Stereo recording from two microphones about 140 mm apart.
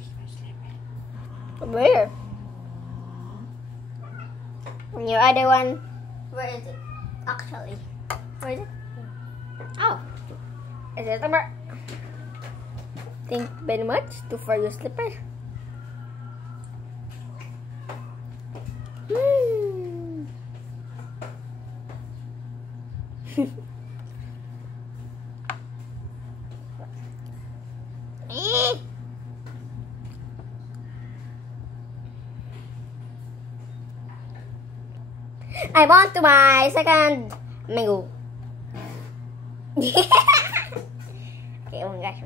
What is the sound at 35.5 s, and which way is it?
A woman's voice, 15° right (ahead or behind).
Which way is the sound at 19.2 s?
15° right (ahead or behind).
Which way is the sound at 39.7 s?
20° right (ahead or behind).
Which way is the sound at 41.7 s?
15° right (ahead or behind).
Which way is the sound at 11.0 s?
15° right (ahead or behind).